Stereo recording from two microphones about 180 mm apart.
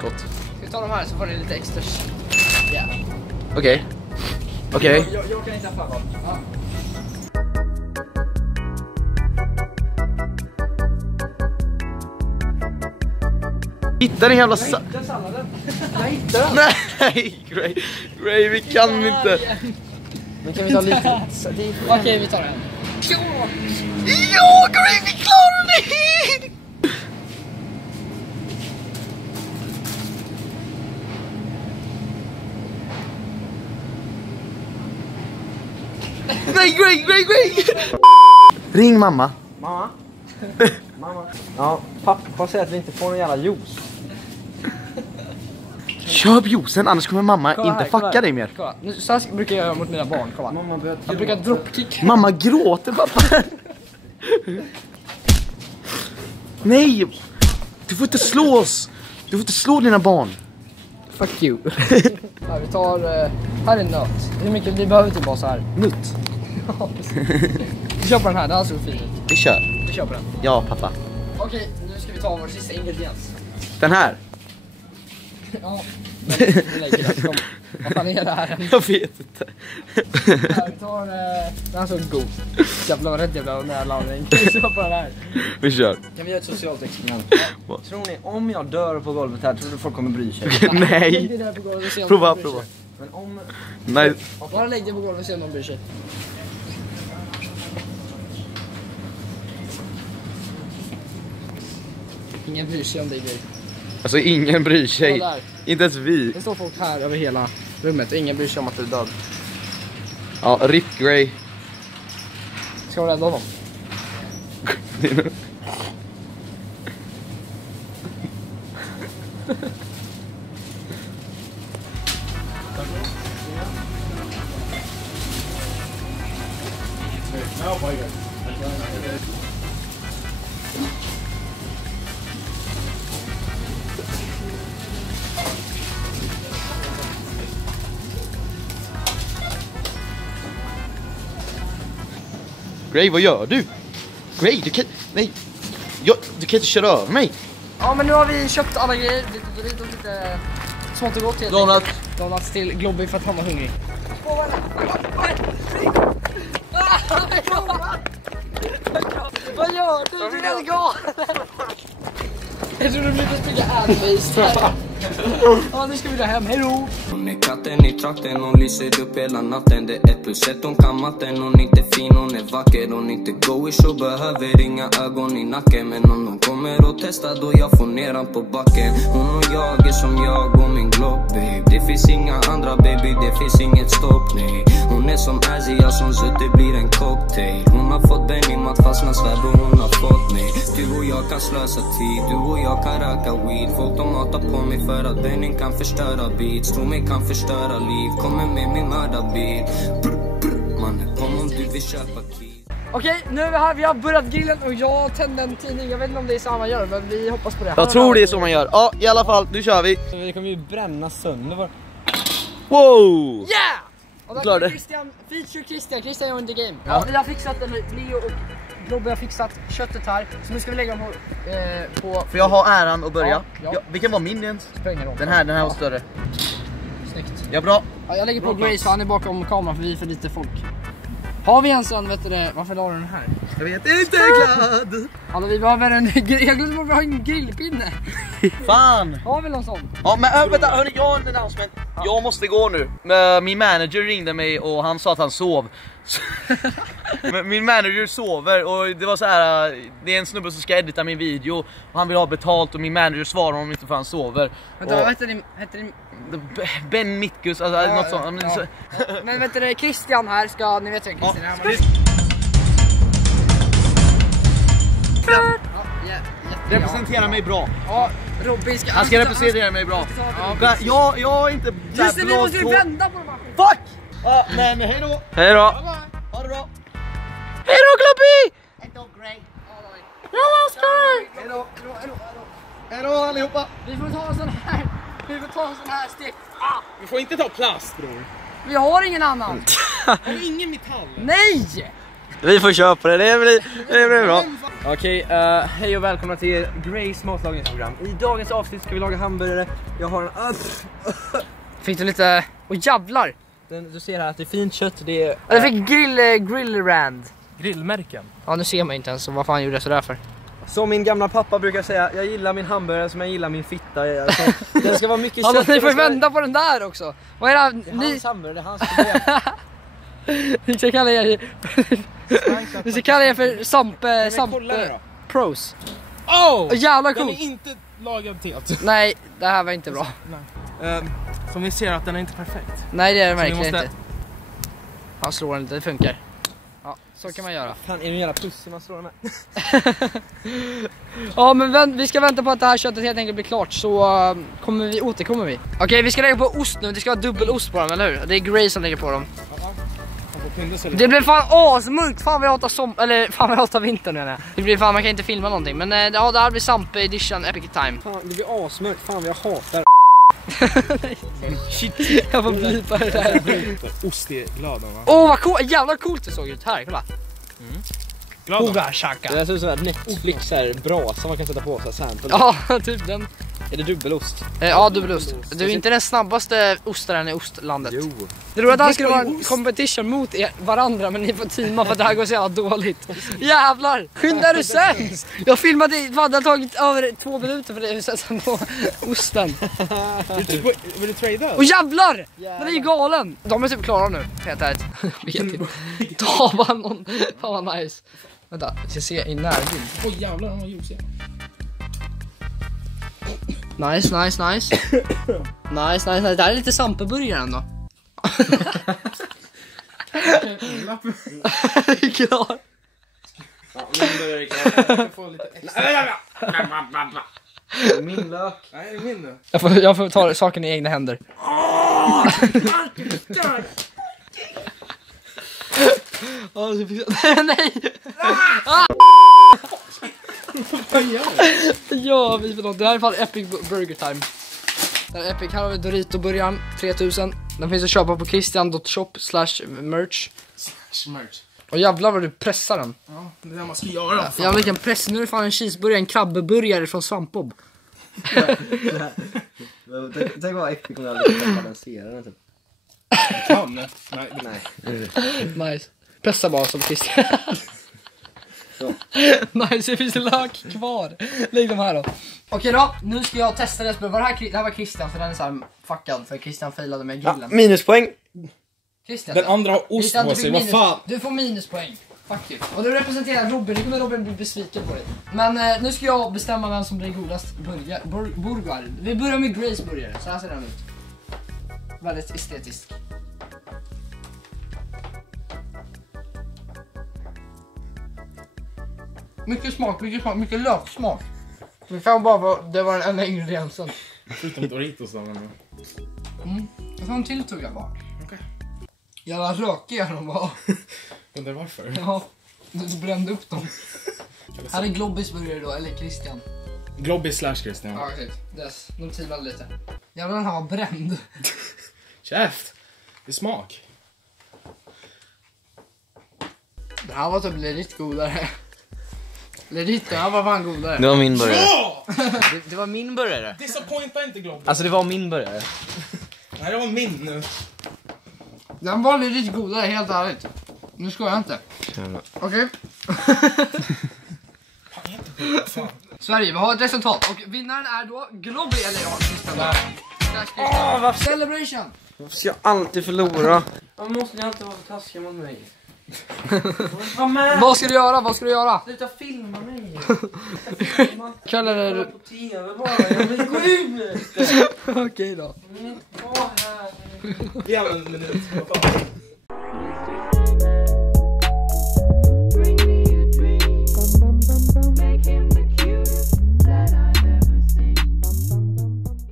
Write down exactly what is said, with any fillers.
Gott. Ska vi ta de här så får ni lite extra. Ja. Okej. Okay. Okej. Okay. Jag, jag kan inte ha fram. Ja. Hitta den jävla sa- Jag hittade salladen. Jag hittade den. Nej, Gray. Gray, vi kan inte. Men kan vi ta lite? Okej, okay, vi tar den. Ja, ja, Gray, vi klarar det. Nej, Gray, Gray, Gray. Ring mamma. Mamma. Mamma. Ja, pappa säger att vi inte får någon jävla juice. Köp juicen, annars kommer mamma kolla inte här, fucka dig mer. Kolla. Nu, så här brukar jag göra mot mina barn. Kolla. Mamma jag brukar dropkick. Mamma gråter, pappa. Nej, du får inte slå oss. Du får inte slå dina barn. Fuck you. Här, vi tar, uh, här är en nöt. Hur mycket, vi behöver typ bara så här. Nutt. Ja, vi köper den här, den här ser fin ut. Vi kör. Vi köper den. Ja, pappa. Okej, nu ska vi ta vår sista ingrediens. Den här? Ja, vi lägger den. Kom. Vad fan är det här? Jag vet inte. Här, vi tar, uh, den här såg god. Jävla vad rädd jag blev när jag landade. Kan vi köpa den här? Vi kör. Kan vi göra ett socialt experiment? Ja. Tror ni, om jag dör på golvet här, tror du folk kommer bry sig? Nej. Där på golvet och se om prova, prova. Sig. Men om... Nej. Bara lägg det på golvet och se om de bryr sig. Ingen bryr sig om dig, Grej. Alltså ingen bryr sig. Inte ens vi. Det står folk här över hela rummet och ingen bryr sig om att du är död. Ja, rip Gray. Ska vi rädda honom? Gray, vad gör du? Gray, du kan... Nej. Jag, du kan inte köra över mig. Ja, men nu har vi köpt alla grejer. Lite lite, lite smått och gott. Donuts. Donuts till Globby för att han var hungrig. Vad gör du? Du är helt galen. Jag tror du brukar springa adways. Ja, nu ska vi dra hem. Hej då! Hon är katten i trakten, hon lyser upp hela natten. Det är plus ett, hon kan matten. Hon är inte fin, hon är vacker. Hon är inte goish och behöver inga ögon i nacken. Men om hon kommer och testar då jag får ner han på backen. Hon och jag är som jag och min glob, babe. Det finns inga andra, baby, det finns inget stopp, nej. Hon är som Azia som så det blir en cocktail. Hon har fått Benny mat fast när svärbror hon har fått mig. Du och jag kan slösa tid, du och jag kan röka weed. Folk de matar på mig för att Benny kan förstöra beats. Tro mig kan förstöra liv, kommer med min mördarbil. Mannen, kom om du vill köpa key. Okej, nu är vi här, vi har börjat grillen och jag tände en tidning. Jag vet inte om det är så man gör, men vi hoppas på det. Jag tror det är så man gör. Ja, i alla fall, nu kör vi. Vi kommer ju bränna sönder vår... Wow! Yeah! Och där kommer Christian, feature Christian, Christian in the game. Ja. Ja, vi har fixat, eller Leo och Globby har fixat köttet här. Så nu ska vi lägga dem på... Eh, på... För jag har äran att börja. Ja, ja. Ja, vilken var min ens? Den här, den här ja. var större. Snyggt. Ja, bra. Ja, jag lägger på bra Grace, han är bakom kameran för vi är för lite folk. Har vi ens en, vet du det? Varför la du den här? Jag vet inte, glad! Alltså vi behöver en grill, jag glömde bara ha en grillpinne. Fan! Har vi någon sån? Ja, men äh, vänta, hörni, jag har en announcement. Ja. Jag måste gå nu. Min manager ringde mig och han sa att han sov. Min manager sover och det var så här, det är en snubbe som ska edita min video och han vill ha betalt och min manager svarar honom inte för han sover. Vänta, vad heter din, heter din... Ben Mitkus, alltså ja, något sånt. Ja. Ja. Men vet du, Christian här ska, ni vet inte Christian ja. här. Ja, yeah, representera mig bra. Ja, Robin ska... Han ska representera han, mig bra. Ja, jag, jag är inte... Just det, vi måste ju vända på dem. Fuck! Ja, men hej då. Hej då. Ha det bra. Hej då, Globby! Hej då, Gray. Ja, Oscar! Hej då, hej då, hej då allihopa. Vi får ta en sån här. Vi får ta en sån här stick. Ah! Vi får inte ta plast, bror. Vi har ingen annan. Har ingen metall? Nej! Vi får köpa det, det blir, det blir bra. Okej, okay, uh, hej och välkomna till Grace matlagningsprogram. I dagens avsnitt ska vi laga hamburgare. Jag har en... Fick du lite... Åh oh, jävlar! Den, du ser här att det är fint kött. Det är... Jag fick grill, grillrand. Grillmärken? Ja, nu ser man inte ens. Så vad fan gjorde jag sådär för? Som min gamla pappa brukar säga, jag gillar min hamburgare som jag gillar min fitta. Alltså, den ska vara mycket kött. Ja, ni får ska... vända på den där också. Vad är det? Det är ni... hans hamburgare, det är hans problem. Vi ska kalla er... Vi ska kalla er för Sampe... Sampe... Pros. Åh! Oh, jävla cool. Den är inte lagad till. Nej, det här var inte bra. Nej. Uh, som vi ser att den är inte perfekt. Nej, det är den verkligen måste... inte. Han slår den inte, det funkar. Ja, så kan man göra. Fan, är det en jävla pussy man slår den med? Ja, men vänt, vi ska vänta på att det här köttet helt enkelt blir klart. Så uh, kommer vi, återkommer vi. Okej, okay, vi ska lägga på ost nu. Det ska vara dubbelost på dem, eller hur? Det är Grace som lägger på dem. Det blir fan asmörkt. Fan vad jag hatar som eller fan vad jag hatar vintern menar jag. Det blir fan man kan inte filma någonting, men äh, ja, det här blir Sampe edition epic time. Fan, det blir asmörkt. Fan vad jag hatar. Shit. Jag får blipa det där. Ost i gladen, va? Åh, oh, vad cool. Jävla coolt det såg ut här, kolla. Mm. Glada chaka. Det ser ut som att Netflix är bra som man kan sätta på så här sample. Ja, typ den. Är det dubbelost? Eh, ja, dubbelost. Du är inte den snabbaste ostaren i ostlandet. Jo. Det tror att det här skulle vara en competition mot er, varandra, men ni får teama för att det här går så jävla dåligt. Jävlar! Skynda du sämst! Jag filmade, fan, det har tagit över två minuter för dig att sätta på osten. Vill du trada? Åh jävlar! Den är ju galen! De är typ klara nu, helt ärligt. Vet inte. Ta bara någon. Fan vad nice. Vänta, jag ska se i närbild. Åh jävlar, han har gjort sig. Nice, nice, nice. Nice, nice, nice. Det här är lite Sampe-burgaren då. Klar. Ja, min burgare är klar. Jag får lite extra. Min lök. Nej, min nu. Jag får, jag får ta saken i egna händer. Åh! Nej! Ja, vi får något. Det här är i alla fall Epic Burger Time. Det här är Epic, här har vi Dorito-burgaren tre tusen. Den finns att köpa på christian dot shop slash merch. Slash merch. Och jävlar vad du pressar den. Ja, det är det man ska göra. Ja, ja, vilken press. Nu är det fan en cheeseburgare, en krabbeburgare från Svampbob. Ja, tänk vad Epic om jag hade balanserat den typ. Kan? Nej. Nej. Nice. Pressa bara som Christian. Nice, det finns lök kvar. Lägg dem här då. Okej då, nu ska jag testa det. Var det, här, det här var Christian, för den är så här fuckad. För Christian failade med grillen. Ja, minuspoäng. Christian, den andra har ost Christian, på sig, vad fan. Du får minuspoäng. Fuck you. Och du representerar Robin, nu kommer Robin bli besviken på dig. Men eh, nu ska jag bestämma vem som blir godast burgare, bur, burgare. Vi börjar med Grace burgare, så här ser den ut. Väldigt estetisk. Mycket smak, mycket smak, mycket löksmak. Det kan bara vara, det var den enda ingrediensen. Förutom Doritos då, men... Mm, jag får en till tugga bara. Okej. Okay. Jävla rökiga de var. Undrar varför? Ja, du brände upp dem. Här är Globbis burgare då, eller Christian. Globbis slash Christian. Ja, okej. Okay. Yes, de tvivlade lite. Jävlar, den här var bränd. Käft! Det är smak. Det här var typ lite godare. Legit, det här var fan godare. Det var min burgare. Ja! Det, det var min burgare. Disappointa inte Globbis. Alltså det var min burgare. Nej, det var min nu. Den var lite godare, helt ärligt. Nu ska jag inte. Okej. Okay. Sverige, vi har ett resultat. Och vinnaren är då Globbis, eller ja, sista. Åh, varför? Celebration. Varför ska jag alltid förlora? Varför måste ni alltid vara för taskiga mot mig? Vad ska du göra? Vad ska du göra? Sluta filma mig. Filma. Kallar det på tv bara. Jag vill gå ut. Okej då. Åh, här. Ge en minut.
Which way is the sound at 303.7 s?
25° left (ahead or behind).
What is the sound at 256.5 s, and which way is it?
Speech, centre (ahead or behind).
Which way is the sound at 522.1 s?
5° right (ahead or behind).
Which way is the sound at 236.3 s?
55° left (ahead or behind).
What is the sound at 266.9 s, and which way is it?
Speech, 25° right (ahead or behind).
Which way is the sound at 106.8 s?
35° right (ahead or behind).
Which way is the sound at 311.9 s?
20° left (ahead or behind).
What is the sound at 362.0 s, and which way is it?
Speech, centre (ahead or behind).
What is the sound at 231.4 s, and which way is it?
Speech, 45° left (ahead or behind).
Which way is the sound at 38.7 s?
20° left (ahead or behind).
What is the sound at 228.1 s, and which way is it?
Speech, 50° left (ahead or behind).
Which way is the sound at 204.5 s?
65° left (ahead or behind).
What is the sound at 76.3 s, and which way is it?
Speech, 10° left (ahead or behind).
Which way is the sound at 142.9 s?
Centre (ahead or behind).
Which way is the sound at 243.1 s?
Centre (ahead or behind).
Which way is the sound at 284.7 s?
Centre (ahead or behind).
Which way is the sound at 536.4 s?
5° left (ahead or behind).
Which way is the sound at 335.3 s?
5° right (ahead or behind).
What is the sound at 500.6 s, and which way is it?
Speech, 45° right (ahead or behind).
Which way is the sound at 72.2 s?
Centre (ahead or behind).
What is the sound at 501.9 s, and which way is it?
Speech, centre (ahead or behind).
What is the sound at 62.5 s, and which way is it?
Speech, 20° left (ahead or behind).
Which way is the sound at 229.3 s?
35° left (ahead or behind).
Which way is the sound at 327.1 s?
25° right (ahead or behind).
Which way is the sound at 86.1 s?
50° left (ahead or behind).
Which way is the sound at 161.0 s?
15° left (ahead or behind).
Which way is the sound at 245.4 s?
25° left (ahead or behind).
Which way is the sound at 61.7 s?
5° left (ahead or behind).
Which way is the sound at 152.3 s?
35° left (ahead or behind).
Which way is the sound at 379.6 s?
Centre (ahead or behind).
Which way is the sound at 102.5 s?
55° right (ahead or behind).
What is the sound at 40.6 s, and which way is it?
Speech, 15° left (ahead or behind).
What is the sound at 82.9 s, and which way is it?
Speech, 10° left (ahead or behind).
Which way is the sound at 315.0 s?
25° left (ahead or behind).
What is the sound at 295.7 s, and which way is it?
Speech, 10° left (ahead or behind).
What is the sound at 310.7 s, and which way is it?
Speech, 15° left (ahead or behind).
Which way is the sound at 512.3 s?
50° right (ahead or behind).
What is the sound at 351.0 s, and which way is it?
Speech, 5° left (ahead or behind).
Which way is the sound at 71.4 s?
Centre (ahead or behind).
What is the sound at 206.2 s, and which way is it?
Speech, centre (ahead or behind).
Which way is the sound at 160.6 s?
5° right (ahead or behind).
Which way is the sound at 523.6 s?
30° right (ahead or behind).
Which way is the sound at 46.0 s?
5° left (ahead or behind).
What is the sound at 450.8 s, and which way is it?
Speech, 5° left (ahead or behind).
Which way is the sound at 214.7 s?
45° right (ahead or behind).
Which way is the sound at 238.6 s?
30° right (ahead or behind).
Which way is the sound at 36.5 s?
Centre (ahead or behind).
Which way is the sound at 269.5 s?
5° left (ahead or behind).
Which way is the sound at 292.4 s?
Centre (ahead or behind).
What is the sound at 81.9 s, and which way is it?
Speech, 5° right (ahead or behind).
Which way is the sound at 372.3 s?
5° left (ahead or behind).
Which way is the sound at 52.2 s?
20° left (ahead or behind).